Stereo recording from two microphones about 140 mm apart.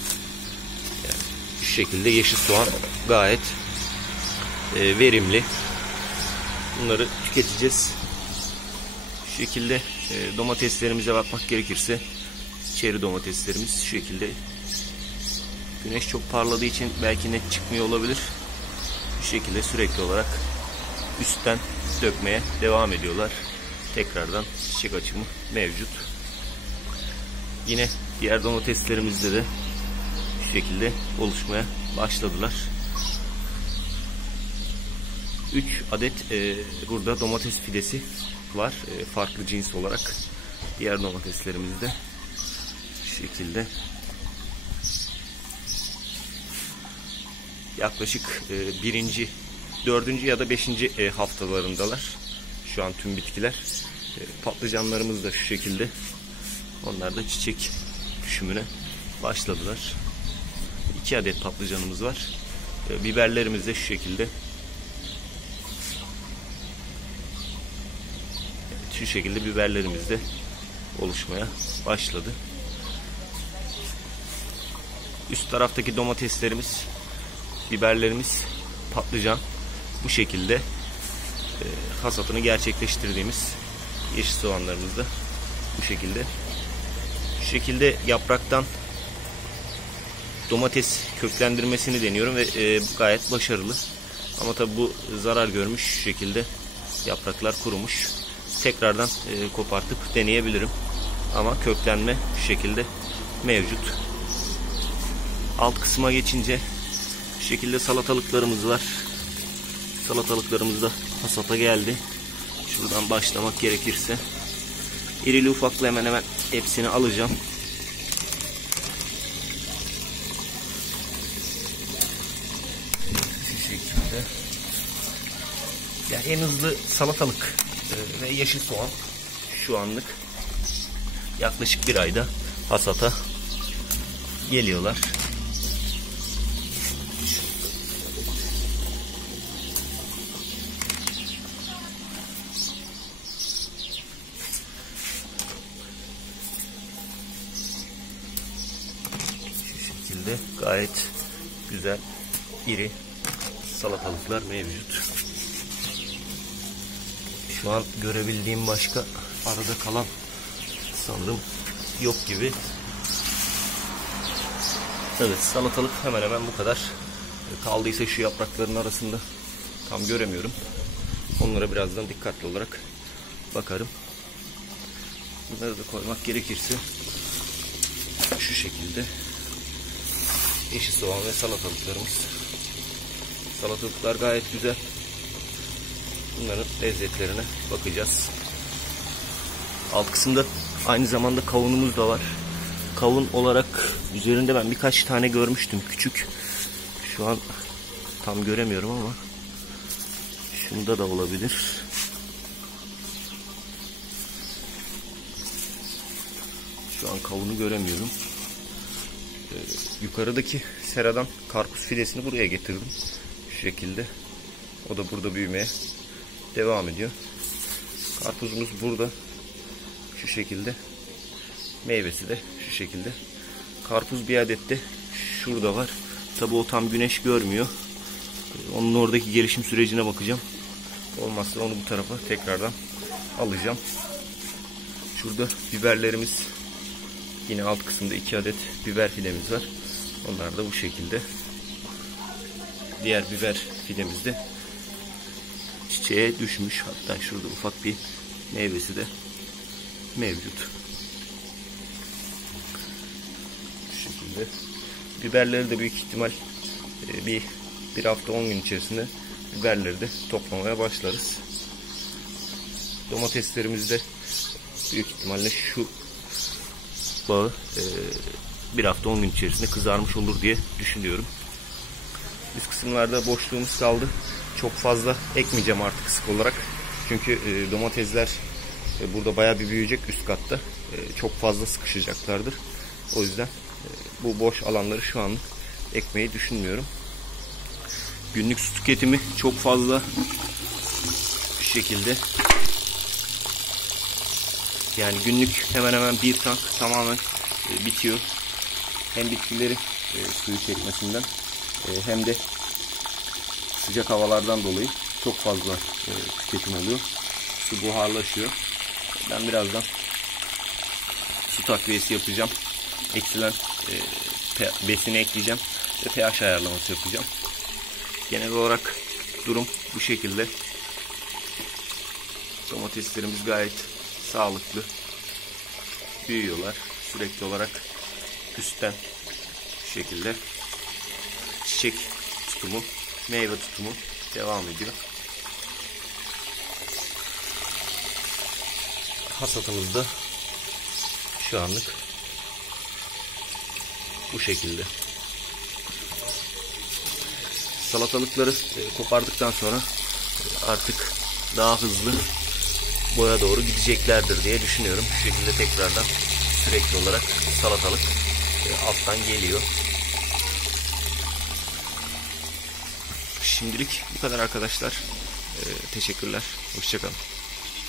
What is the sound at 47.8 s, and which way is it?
Speech, centre (ahead or behind).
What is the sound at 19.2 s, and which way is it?
Speech, centre (ahead or behind).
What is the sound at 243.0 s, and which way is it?
Speech, centre (ahead or behind).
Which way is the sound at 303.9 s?
10° left (ahead or behind).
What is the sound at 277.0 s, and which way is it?
Speech, 15° left (ahead or behind).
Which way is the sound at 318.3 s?
Centre (ahead or behind).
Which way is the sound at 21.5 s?
5° left (ahead or behind).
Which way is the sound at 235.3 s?
10° left (ahead or behind).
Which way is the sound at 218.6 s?
10° left (ahead or behind).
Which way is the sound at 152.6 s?
15° left (ahead or behind).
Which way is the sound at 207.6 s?
35° left (ahead or behind).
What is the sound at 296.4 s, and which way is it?
Speech, 10° right (ahead or behind).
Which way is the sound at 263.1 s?
Centre (ahead or behind).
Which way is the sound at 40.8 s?
10° left (ahead or behind).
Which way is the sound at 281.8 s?
15° left (ahead or behind).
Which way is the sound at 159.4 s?
15° right (ahead or behind).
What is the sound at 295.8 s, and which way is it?
Speech, centre (ahead or behind).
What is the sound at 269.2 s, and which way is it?
Speech, 10° left (ahead or behind).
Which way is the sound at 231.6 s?
10° left (ahead or behind).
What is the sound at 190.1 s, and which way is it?
Speech, 25° left (ahead or behind).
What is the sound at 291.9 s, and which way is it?
Speech, 15° left (ahead or behind).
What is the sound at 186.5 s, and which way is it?
Speech, 5° left (ahead or behind).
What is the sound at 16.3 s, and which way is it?
Speech, centre (ahead or behind).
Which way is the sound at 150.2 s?
20° left (ahead or behind).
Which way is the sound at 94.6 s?
5° right (ahead or behind).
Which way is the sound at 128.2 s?
20° left (ahead or behind).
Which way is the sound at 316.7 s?
10° right (ahead or behind).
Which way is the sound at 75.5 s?
5° left (ahead or behind).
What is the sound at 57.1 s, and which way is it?
Speech, centre (ahead or behind).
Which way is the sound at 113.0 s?
Centre (ahead or behind).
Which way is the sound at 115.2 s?
5° left (ahead or behind).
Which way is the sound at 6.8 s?
10° left (ahead or behind).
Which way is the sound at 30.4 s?
10° left (ahead or behind).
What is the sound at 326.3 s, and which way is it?
Speech, 5° left (ahead or behind).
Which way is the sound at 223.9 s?
Centre (ahead or behind).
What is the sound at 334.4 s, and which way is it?
Speech, 15° right (ahead or behind).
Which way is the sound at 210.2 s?
25° left (ahead or behind).